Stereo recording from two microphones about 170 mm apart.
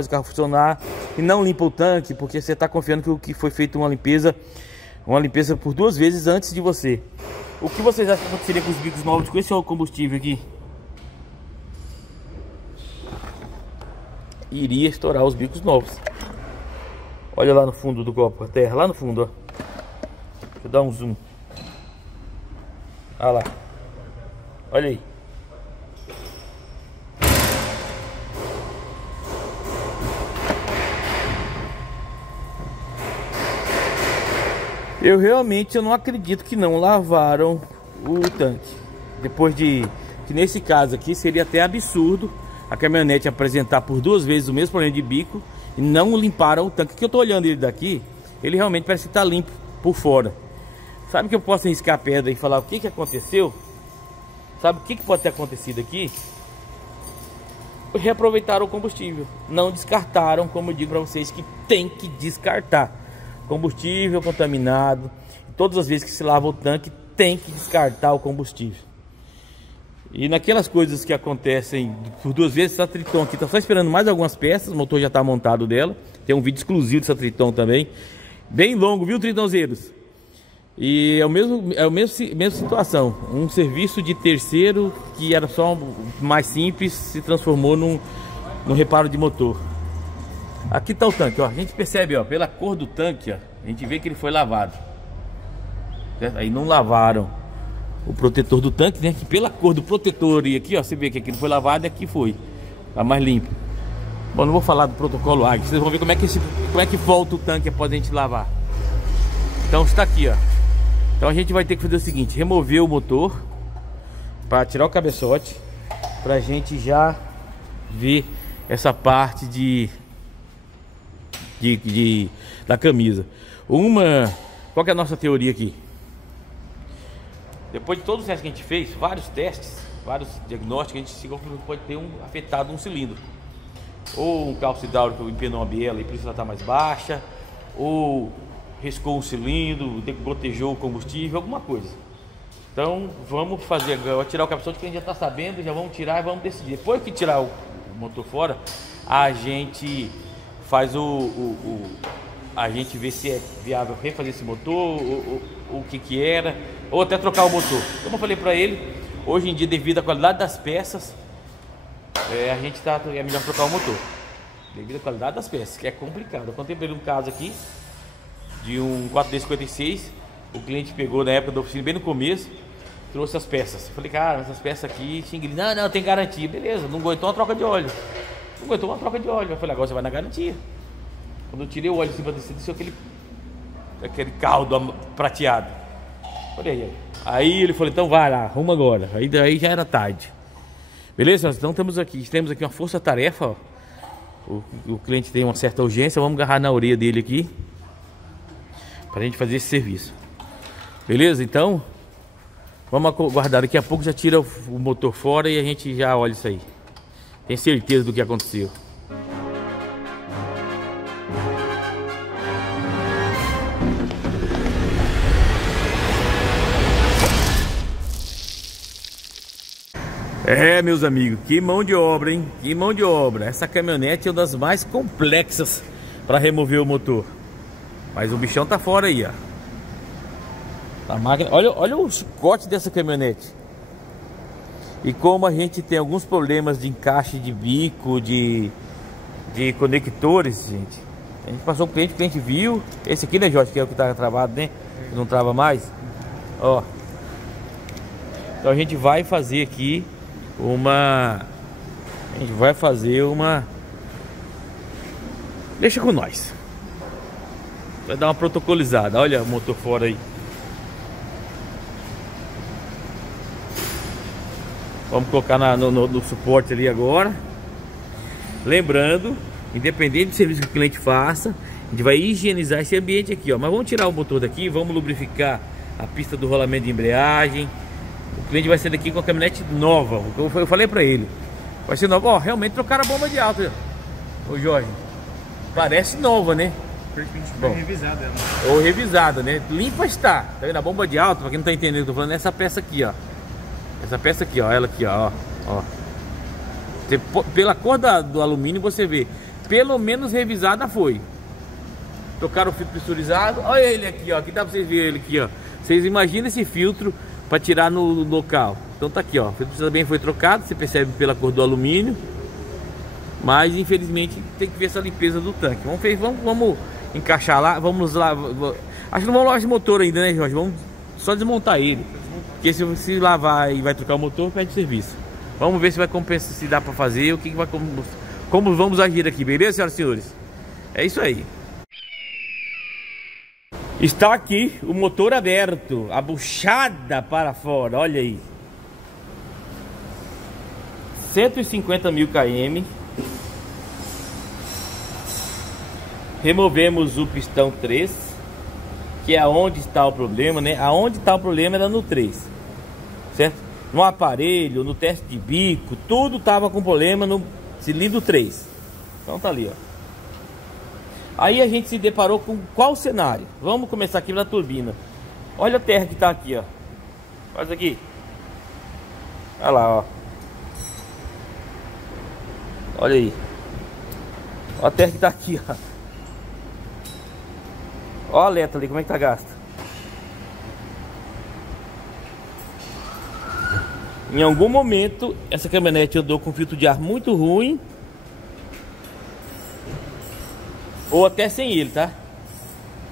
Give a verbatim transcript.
o carro funcionar e não limpa o tanque, porque você está confiando que foi feita uma limpeza, uma limpeza por duas vezes antes de você. O que vocês acham que aconteceria com os bicos novos com esse combustível aqui? Iria estourar os bicos novos. Olha lá no fundo do copo, a terra, lá no fundo, ó. Deixa eu dar um zoom. Olha lá. Olha aí. Eu realmente eu não acredito que não lavaram o tanque. Depois de... que nesse caso aqui seria até absurdo a caminhonete apresentar por duas vezes o mesmo problema de bico e não limparam o tanque. Que eu tô olhando ele daqui, ele realmente parece estar limpo por fora. Sabe que eu posso riscar a pedra e falar o que que aconteceu? Sabe o que que pode ter acontecido aqui? Reaproveitaram o combustível. Não descartaram, como eu digo para vocês, que tem que descartar. Combustível contaminado, todas as vezes que se lava o tanque tem que descartar o combustível. E naquelas coisas que acontecem por duas vezes, essa Triton aqui tá só esperando mais algumas peças, o motor já está montado dela. Tem um vídeo exclusivo dessa Triton também, bem longo, viu, Tritonzeiros? E é o mesmo, é a mesma, mesma situação, um serviço de terceiro que era só mais simples se transformou num, num reparo de motor. Aqui tá o tanque, ó. A gente percebe, ó, pela cor do tanque, ó, a gente vê que ele foi lavado. Certo? Aí não lavaram o protetor do tanque, né? Que pela cor do protetor e aqui, ó, você vê que aqui não foi lavado e aqui foi. Tá mais limpo. Bom, não vou falar do protocolo A G, vocês vão ver como é que esse, como é que volta o tanque após a gente lavar. Então está aqui, ó. Então a gente vai ter que fazer o seguinte: remover o motor para tirar o cabeçote, pra gente já ver essa parte de De, de, da camisa. Uma, qual que é a nossa teoria aqui? Depois de todos os testes que a gente fez, vários testes, vários diagnósticos, a gente chegou que pode ter um afetado um cilindro, ou um calço hidráulico empenou uma biela e por isso ela está mais baixa, ou riscou um cilindro, gotejou o combustível, alguma coisa. Então vamos fazer agora, tirar o cabeçote que a gente já está sabendo, já vamos tirar e vamos decidir. Depois que tirar o motor fora, a gente faz o, o, o a gente vê se é viável refazer esse motor, o, o, o que que era, ou até trocar o motor. Como eu falei para ele, hoje em dia, devido à qualidade das peças, é, a gente tá, é melhor trocar o motor, devido à qualidade das peças, que é complicado. Eu contei para ele um caso aqui de um quatro D cinquenta e seis, o cliente pegou na época da oficina, bem no começo, trouxe as peças. Eu falei, cara, essas peças aqui, xinguei, não, não, tem garantia. Beleza, não aguentou uma troca de óleo. Não aguentou uma troca de óleo. Eu falei, agora você vai na garantia. Quando eu tirei o óleo em cima desse, desceu aquele, aquele caldo prateado. Olha aí. Aí ele falou, então vai lá, arruma agora. Aí daí já era tarde. Beleza? Então temos aqui, temos aqui uma força-tarefa, ó. O, o cliente tem uma certa urgência, vamos agarrar na orelha dele aqui pra gente fazer esse serviço. Beleza? Então Vamos aguardar, daqui a pouco já tira o motor fora e a gente já olha isso aí. Tem certeza do que aconteceu. É, meus amigos, que mão de obra, hein? Que mão de obra. Essa caminhonete é uma das mais complexas para remover o motor. Mas o bichão tá fora aí, ó. A máquina, olha, olha o chicote dessa caminhonete. E como a gente tem alguns problemas de encaixe de bico, de, de conectores, gente. A gente passou pro cliente, o cliente viu. Esse aqui, né, Jorge, que é o que tá travado, né? Que não trava mais. Ó. Então a gente vai fazer aqui uma... A gente vai fazer uma... Deixa com nós. Vai dar uma protocolizada. Olha o motor fora aí. Vamos colocar na, no, no, no suporte ali agora. Lembrando, independente do serviço que o cliente faça, a gente vai higienizar esse ambiente aqui, ó. Mas vamos tirar o motor daqui, vamos lubrificar a pista do rolamento de embreagem. O cliente vai sair daqui com a caminhonete nova. Eu falei pra ele, vai ser nova. Ó, realmente trocaram a bomba de alta. Ô Jorge, parece nova, né? Bom, revisada ela. Ou revisada, né? Limpa está. Tá vendo a bomba de alta? Pra quem não tá entendendo, eu tô falando essa peça aqui, ó. Essa peça aqui, ó, ela aqui, ó, ó. Você, pela cor da, do alumínio você vê, pelo menos revisada foi. Trocaram o filtro pressurizado, olha ele aqui, ó, aqui dá pra vocês verem ele aqui, ó. Vocês imaginam esse filtro para tirar no local. Então tá aqui, ó, o filtro também foi trocado, você percebe pela cor do alumínio. Mas infelizmente tem que ver essa limpeza do tanque. Vamos, ver, vamos, vamos encaixar lá, vamos lá. Acho que não vamos lavar esse motor ainda, né, Jorge? Vamos só desmontar ele. Porque se você lavar e vai trocar o motor, perde o serviço. Vamos ver se vai compensar, se dá para fazer, o que, que vai, como, como vamos agir aqui, beleza, senhoras e senhores? É isso aí. Está aqui o motor aberto, a buchada para fora, olha aí. cento e cinquenta mil quilômetros. Removemos o pistão três, que é onde está o problema, né? Aonde está o problema era no três. Certo? No aparelho, no teste de bico, tudo tava com problema no cilindro três. Então tá ali, ó. Aí a gente se deparou com qual cenário? Vamos começar aqui na turbina. Olha a terra que tá aqui, ó. Faz aqui. Olha lá, ó. Olha aí. Olha a terra que tá aqui, ó. Olha a letra ali, como é que tá gasta. Em algum momento, essa caminhonete andou com filtro de ar muito ruim. Ou até sem ele, tá?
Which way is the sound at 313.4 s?
20° left (ahead or behind).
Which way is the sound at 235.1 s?
20° left (ahead or behind).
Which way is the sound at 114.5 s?
20° left (ahead or behind).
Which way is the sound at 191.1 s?
30° left (ahead or behind).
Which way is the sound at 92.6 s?
Centre (ahead or behind).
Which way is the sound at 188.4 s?
30° left (ahead or behind).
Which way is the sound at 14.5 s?
25° left (ahead or behind).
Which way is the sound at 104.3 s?
15° left (ahead or behind).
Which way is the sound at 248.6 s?
Centre (ahead or behind).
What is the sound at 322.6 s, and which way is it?
A man's voice, 25° left (ahead or behind).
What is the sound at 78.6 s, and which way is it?
A man's voice, 5° left (ahead or behind).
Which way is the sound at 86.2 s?
15° left (ahead or behind).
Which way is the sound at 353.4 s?
15° left (ahead or behind).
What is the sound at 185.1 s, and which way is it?
A man's voice, centre (ahead or behind).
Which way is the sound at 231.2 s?
35° left (ahead or behind).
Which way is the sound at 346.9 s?
5° left (ahead or behind).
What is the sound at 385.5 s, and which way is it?
A man's voice, 35° left (ahead or behind).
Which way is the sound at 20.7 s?
5° left (ahead or behind).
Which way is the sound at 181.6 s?
5° left (ahead or behind).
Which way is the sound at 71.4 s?
Centre (ahead or behind).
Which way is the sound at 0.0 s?
20° left (ahead or behind).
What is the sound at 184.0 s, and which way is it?
Speech, centre (ahead or behind).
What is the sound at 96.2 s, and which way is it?
A man's voice, 5° left (ahead or behind).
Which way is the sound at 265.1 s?
5° left (ahead or behind).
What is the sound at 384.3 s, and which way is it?
Speech, 10° left (ahead or behind).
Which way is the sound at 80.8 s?
25° left (ahead or behind).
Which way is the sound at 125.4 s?
20° right (ahead or behind).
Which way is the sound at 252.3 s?
25° left (ahead or behind).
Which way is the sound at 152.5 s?
5° right (ahead or behind).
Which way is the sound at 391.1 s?
10° left (ahead or behind).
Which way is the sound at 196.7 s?
Centre (ahead or behind).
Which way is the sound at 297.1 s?
25° left (ahead or behind).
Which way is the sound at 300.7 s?
20° left (ahead or behind).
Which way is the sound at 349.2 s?
5° left (ahead or behind).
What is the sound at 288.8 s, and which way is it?
Speech, 20° left (ahead or behind).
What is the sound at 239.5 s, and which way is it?
Speech, 10° left (ahead or behind).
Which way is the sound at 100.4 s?
Centre (ahead or behind).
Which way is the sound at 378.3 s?
5° left (ahead or behind).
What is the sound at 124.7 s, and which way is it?
A man's voice, 10° left (ahead or behind).